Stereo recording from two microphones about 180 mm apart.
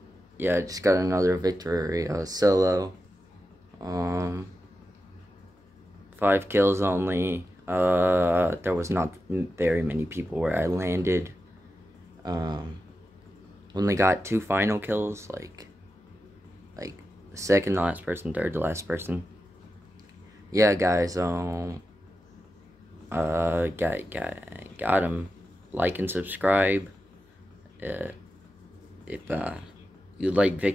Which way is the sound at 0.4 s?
15° right (ahead or behind).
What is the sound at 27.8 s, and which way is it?
Speech, 10° right (ahead or behind).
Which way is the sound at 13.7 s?
15° right (ahead or behind).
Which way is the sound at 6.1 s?
10° right (ahead or behind).